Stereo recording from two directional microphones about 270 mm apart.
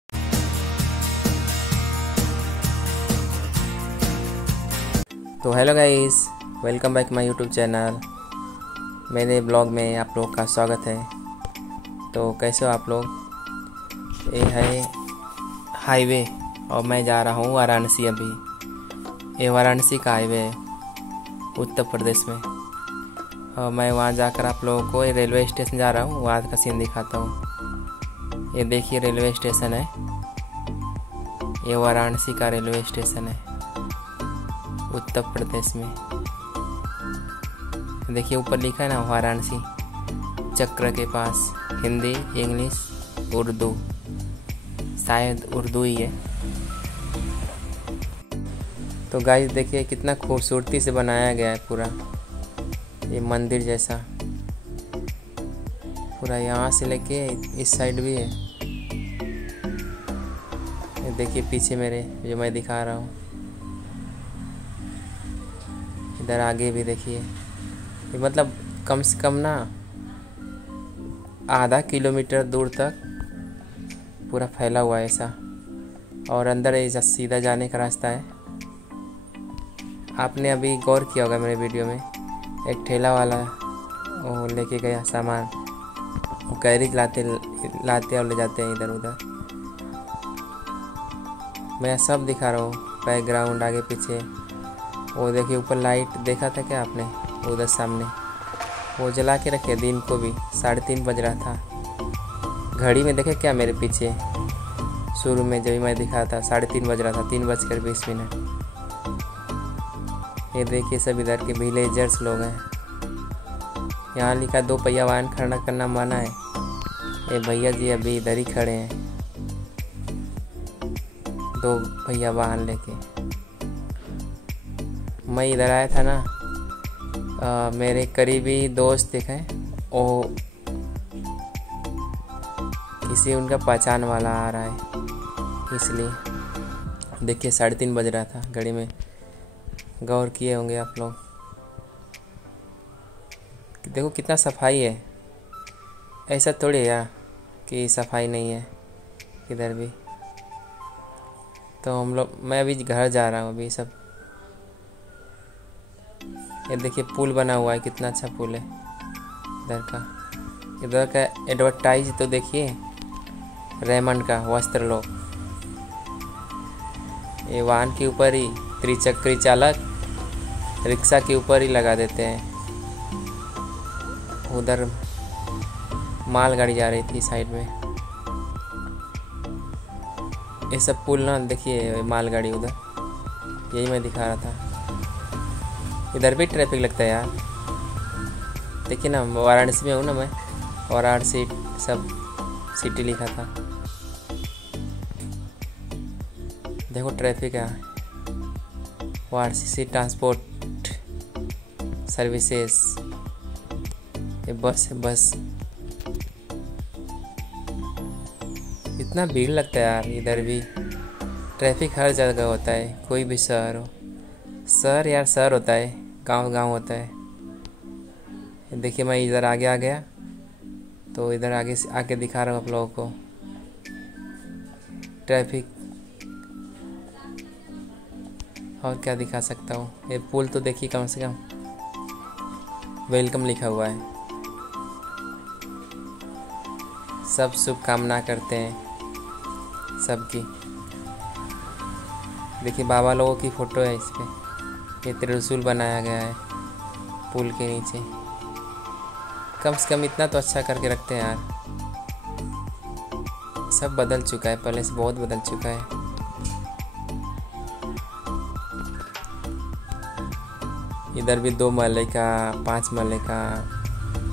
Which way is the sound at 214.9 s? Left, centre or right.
Centre.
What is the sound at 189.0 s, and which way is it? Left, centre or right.
Speech, centre.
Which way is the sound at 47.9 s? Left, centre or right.
Centre.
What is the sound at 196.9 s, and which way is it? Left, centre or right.
Speech, centre.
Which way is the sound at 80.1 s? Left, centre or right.
Centre.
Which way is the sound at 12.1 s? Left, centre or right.
Centre.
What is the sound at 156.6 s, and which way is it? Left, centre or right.
Speech, centre.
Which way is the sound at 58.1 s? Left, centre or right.
Centre.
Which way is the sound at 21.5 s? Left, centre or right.
Centre.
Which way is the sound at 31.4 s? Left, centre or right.
Centre.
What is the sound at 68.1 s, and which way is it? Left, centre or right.
Speech, centre.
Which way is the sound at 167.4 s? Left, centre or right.
Centre.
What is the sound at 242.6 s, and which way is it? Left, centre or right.
Speech, centre.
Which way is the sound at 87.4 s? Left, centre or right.
Centre.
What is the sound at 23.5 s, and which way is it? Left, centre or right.
Speech, centre.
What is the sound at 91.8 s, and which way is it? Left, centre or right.
Speech, centre.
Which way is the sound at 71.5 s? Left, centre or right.
Centre.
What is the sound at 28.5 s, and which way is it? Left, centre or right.
Speech, centre.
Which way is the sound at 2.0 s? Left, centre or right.
Centre.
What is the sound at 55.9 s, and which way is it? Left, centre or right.
Speech, centre.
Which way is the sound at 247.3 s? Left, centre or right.
Centre.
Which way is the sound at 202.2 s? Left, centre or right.
Centre.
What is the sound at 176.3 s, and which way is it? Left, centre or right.
Speech, centre.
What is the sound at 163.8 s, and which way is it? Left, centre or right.
Speech, centre.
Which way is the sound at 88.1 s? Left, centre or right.
Centre.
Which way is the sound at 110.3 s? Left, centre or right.
Centre.